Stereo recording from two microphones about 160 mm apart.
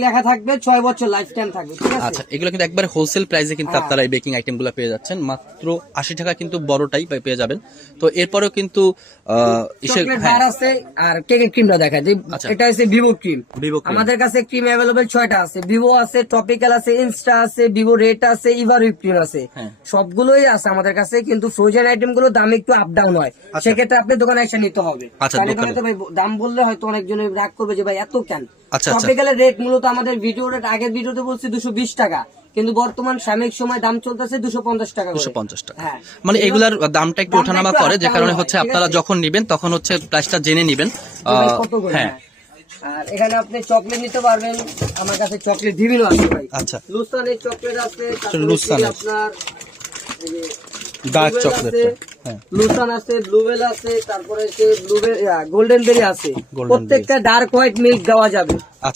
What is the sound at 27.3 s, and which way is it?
Speech, 35° left (ahead or behind).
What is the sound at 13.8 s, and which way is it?
Speech, 90° left.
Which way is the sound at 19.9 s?
90° left.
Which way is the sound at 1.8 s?
5° left (ahead or behind).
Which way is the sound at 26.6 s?
50° left (ahead or behind).